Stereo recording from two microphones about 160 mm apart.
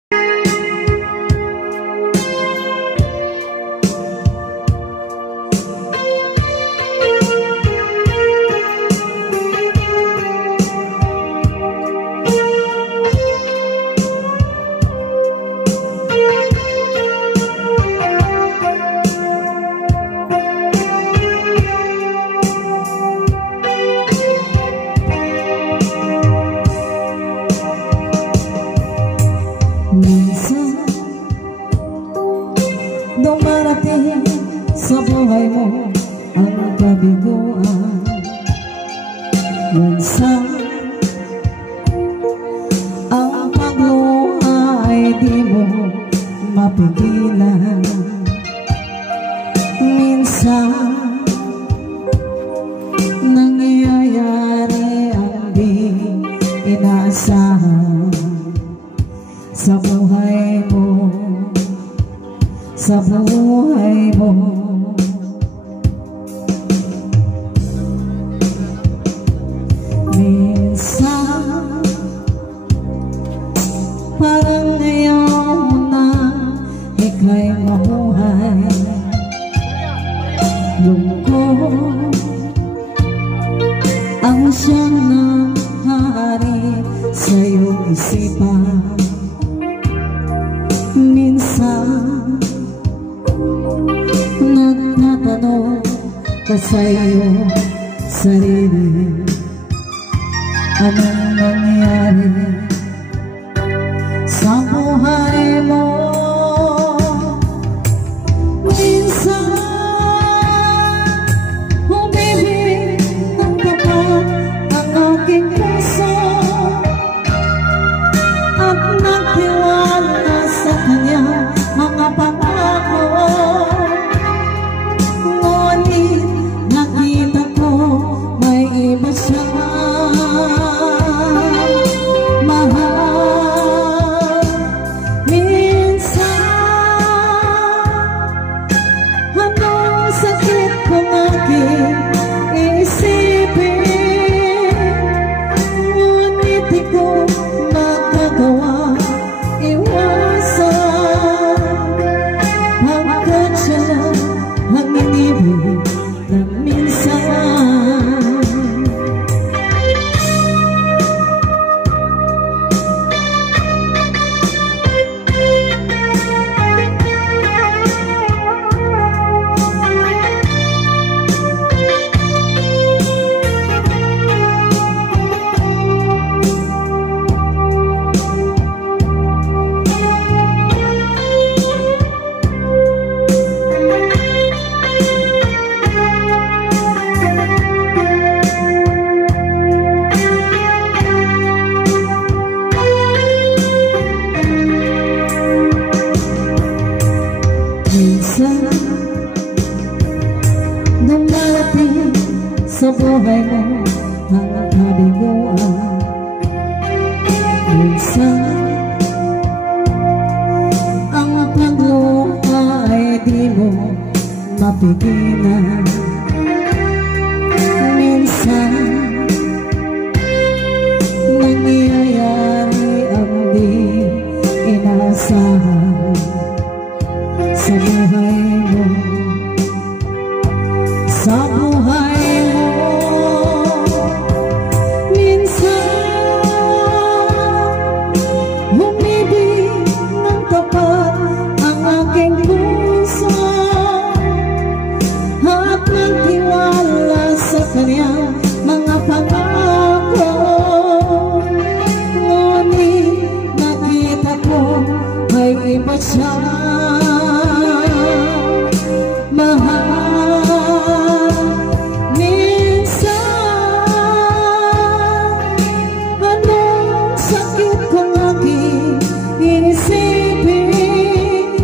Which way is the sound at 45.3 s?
40° left (ahead or behind).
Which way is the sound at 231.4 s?
45° left (ahead or behind).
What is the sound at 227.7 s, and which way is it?
Music, 45° left (ahead or behind).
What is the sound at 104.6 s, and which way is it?
Music, 50° left (ahead or behind).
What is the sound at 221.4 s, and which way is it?
Music, 45° left (ahead or behind).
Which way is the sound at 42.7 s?
40° left (ahead or behind).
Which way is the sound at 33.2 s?
40° left (ahead or behind).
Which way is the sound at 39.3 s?
40° left (ahead or behind).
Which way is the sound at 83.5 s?
35° left (ahead or behind).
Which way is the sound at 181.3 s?
40° left (ahead or behind).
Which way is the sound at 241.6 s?
40° left (ahead or behind).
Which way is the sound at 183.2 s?
40° left (ahead or behind).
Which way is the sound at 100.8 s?
50° left (ahead or behind).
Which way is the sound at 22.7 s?
45° left (ahead or behind).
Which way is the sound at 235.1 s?
45° left (ahead or behind).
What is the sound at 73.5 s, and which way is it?
Music, 40° left (ahead or behind).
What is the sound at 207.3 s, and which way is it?
Music, 45° left (ahead or behind).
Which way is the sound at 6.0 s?
35° left (ahead or behind).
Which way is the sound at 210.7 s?
45° left (ahead or behind).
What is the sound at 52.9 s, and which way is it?
Music, 40° left (ahead or behind).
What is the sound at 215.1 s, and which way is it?
Music, 80° left.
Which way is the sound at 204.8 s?
45° left (ahead or behind).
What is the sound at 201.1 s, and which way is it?
Music, 45° left (ahead or behind).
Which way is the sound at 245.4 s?
45° left (ahead or behind).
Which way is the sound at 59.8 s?
40° left (ahead or behind).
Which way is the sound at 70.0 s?
40° left (ahead or behind).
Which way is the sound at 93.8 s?
40° left (ahead or behind).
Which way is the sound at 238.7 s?
45° left (ahead or behind).